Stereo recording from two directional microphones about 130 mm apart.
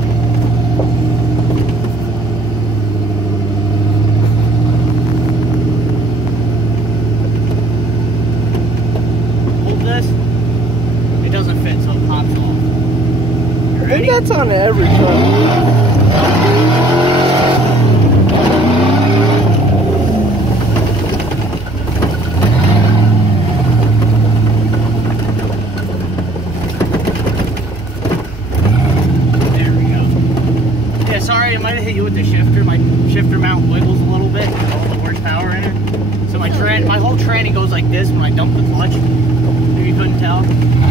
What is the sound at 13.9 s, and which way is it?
Speech, 50° right (ahead or behind).